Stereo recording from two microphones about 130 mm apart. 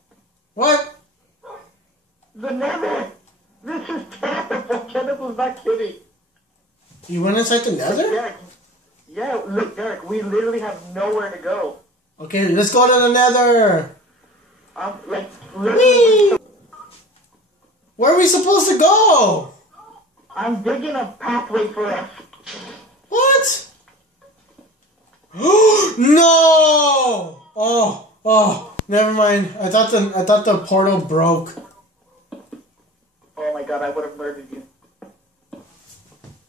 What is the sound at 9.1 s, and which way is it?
Speech, centre (ahead or behind).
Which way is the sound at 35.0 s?
5° left (ahead or behind).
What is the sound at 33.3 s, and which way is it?
Speech, centre (ahead or behind).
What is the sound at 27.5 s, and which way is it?
Speech, 90° left.